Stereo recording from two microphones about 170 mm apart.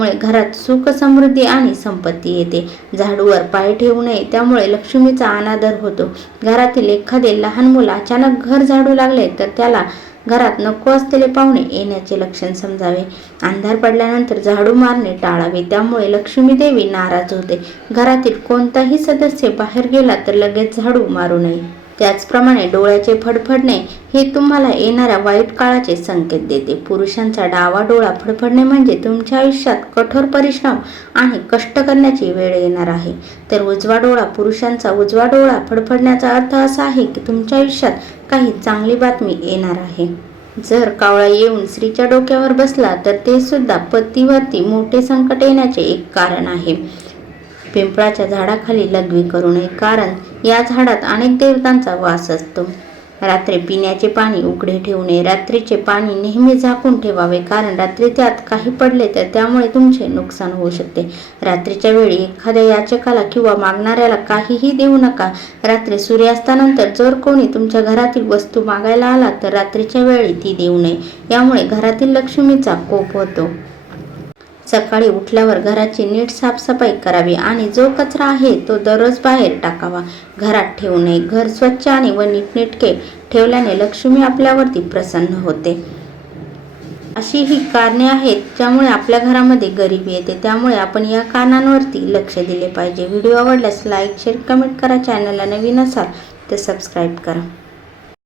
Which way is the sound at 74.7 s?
5° right (ahead or behind).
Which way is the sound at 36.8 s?
10° right (ahead or behind).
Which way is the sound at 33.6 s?
15° left (ahead or behind).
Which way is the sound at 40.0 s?
10° right (ahead or behind).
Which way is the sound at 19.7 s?
10° right (ahead or behind).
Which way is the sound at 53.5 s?
10° right (ahead or behind).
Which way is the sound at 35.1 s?
5° right (ahead or behind).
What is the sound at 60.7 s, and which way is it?
Speech, 5° right (ahead or behind).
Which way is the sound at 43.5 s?
10° right (ahead or behind).